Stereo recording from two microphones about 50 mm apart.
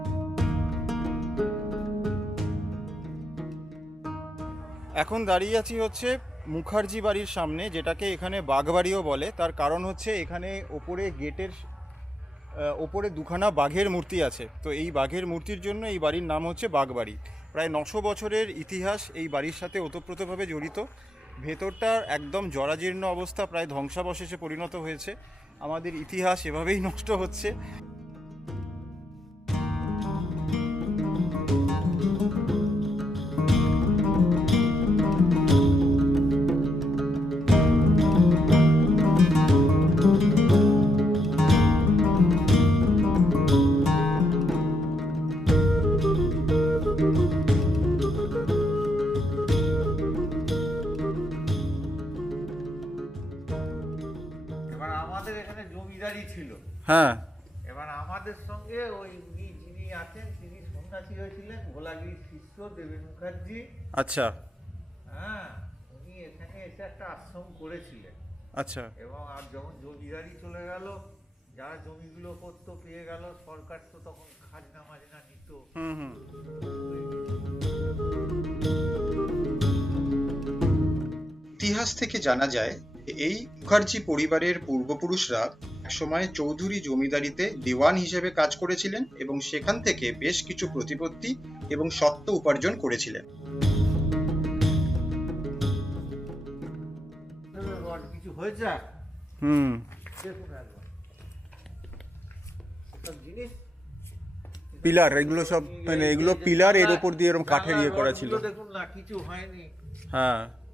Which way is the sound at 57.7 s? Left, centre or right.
Left.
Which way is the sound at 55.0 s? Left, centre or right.
Centre.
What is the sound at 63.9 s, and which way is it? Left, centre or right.
Speech, right.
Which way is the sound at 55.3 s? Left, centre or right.
Left.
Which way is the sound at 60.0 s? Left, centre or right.
Centre.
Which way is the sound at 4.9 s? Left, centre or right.
Centre.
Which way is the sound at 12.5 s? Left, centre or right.
Right.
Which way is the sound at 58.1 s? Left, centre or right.
Left.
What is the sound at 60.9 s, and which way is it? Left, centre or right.
Speech, left.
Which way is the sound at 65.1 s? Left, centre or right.
Left.